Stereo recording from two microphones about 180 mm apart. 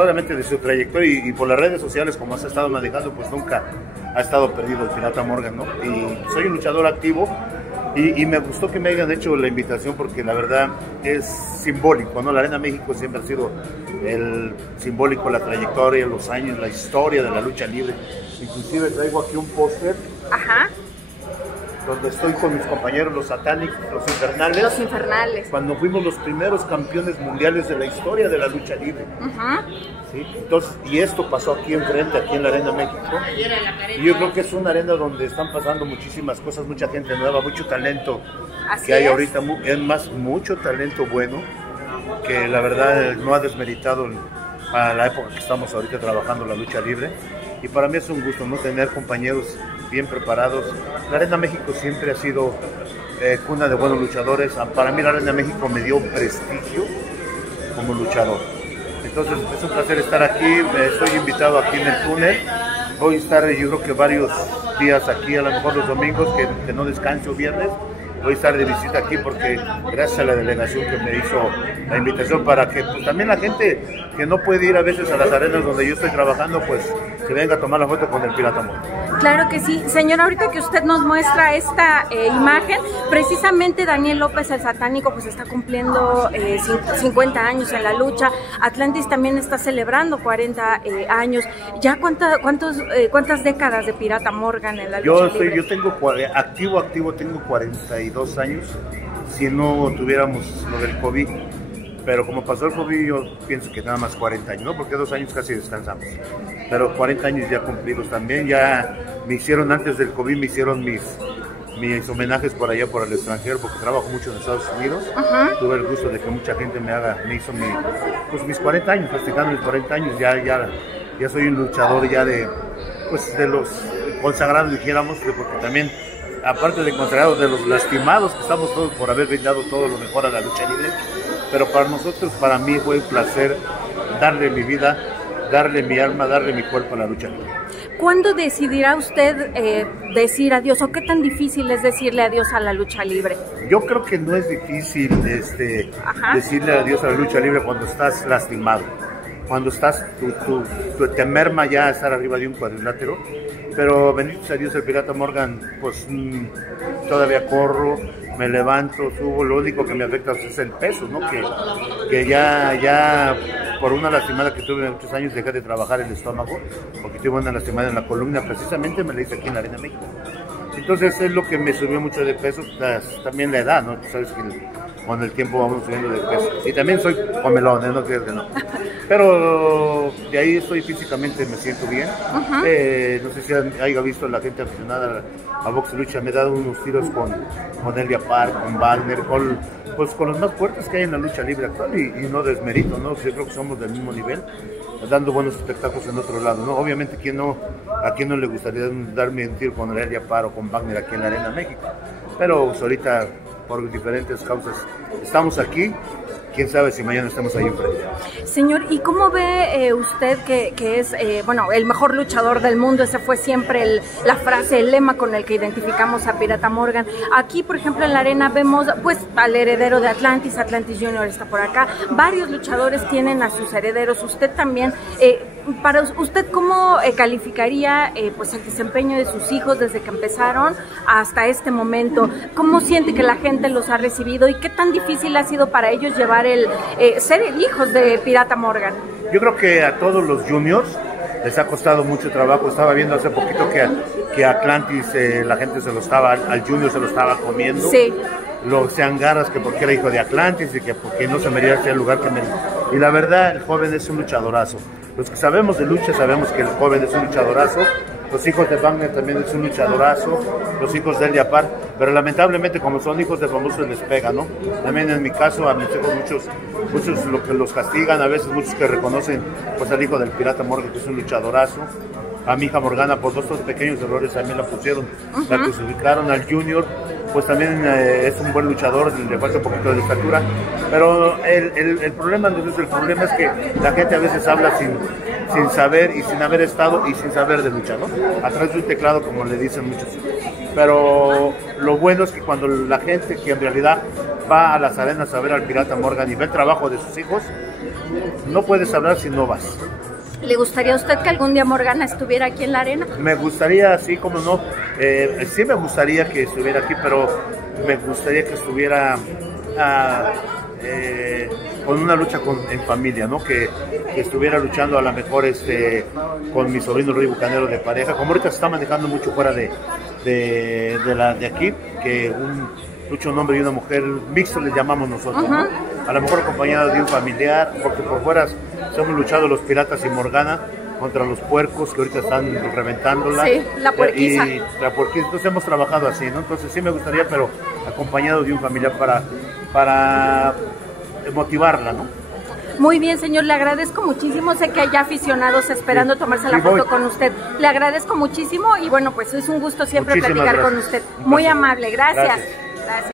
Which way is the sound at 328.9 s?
5° right (ahead or behind).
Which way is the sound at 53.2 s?
5° right (ahead or behind).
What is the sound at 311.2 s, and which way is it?
A man's voice, 10° right (ahead or behind).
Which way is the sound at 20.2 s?
10° left (ahead or behind).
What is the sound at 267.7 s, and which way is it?
A man's voice, 5° right (ahead or behind).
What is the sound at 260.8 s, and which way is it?
A man's voice, centre (ahead or behind).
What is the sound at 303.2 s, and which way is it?
A man's voice, 10° right (ahead or behind).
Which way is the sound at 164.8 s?
10° right (ahead or behind).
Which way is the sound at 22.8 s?
Centre (ahead or behind).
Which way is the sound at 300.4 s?
5° left (ahead or behind).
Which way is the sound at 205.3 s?
10° right (ahead or behind).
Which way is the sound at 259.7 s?
10° right (ahead or behind).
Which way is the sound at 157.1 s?
10° right (ahead or behind).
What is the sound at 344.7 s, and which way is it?
A woman's voice, centre (ahead or behind).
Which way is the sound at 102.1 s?
10° right (ahead or behind).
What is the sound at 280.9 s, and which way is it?
A man's voice, 10° right (ahead or behind).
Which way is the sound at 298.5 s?
5° right (ahead or behind).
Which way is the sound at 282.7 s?
10° right (ahead or behind).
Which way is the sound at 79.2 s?
Centre (ahead or behind).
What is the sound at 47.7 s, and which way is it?
A man's voice, 5° right (ahead or behind).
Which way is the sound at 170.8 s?
10° right (ahead or behind).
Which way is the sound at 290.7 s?
15° right (ahead or behind).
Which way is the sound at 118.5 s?
10° right (ahead or behind).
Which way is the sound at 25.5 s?
10° right (ahead or behind).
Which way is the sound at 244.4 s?
5° right (ahead or behind).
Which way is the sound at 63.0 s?
10° right (ahead or behind).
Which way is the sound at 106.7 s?
5° right (ahead or behind).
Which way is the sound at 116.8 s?
5° right (ahead or behind).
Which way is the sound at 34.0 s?
10° right (ahead or behind).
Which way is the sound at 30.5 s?
5° right (ahead or behind).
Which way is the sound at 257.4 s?
5° right (ahead or behind).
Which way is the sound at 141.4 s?
5° right (ahead or behind).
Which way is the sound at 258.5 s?
20° right (ahead or behind).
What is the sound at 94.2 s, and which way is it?
A man's voice, 5° right (ahead or behind).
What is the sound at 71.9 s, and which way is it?
A woman's voice, 5° right (ahead or behind).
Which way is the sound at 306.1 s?
5° right (ahead or behind).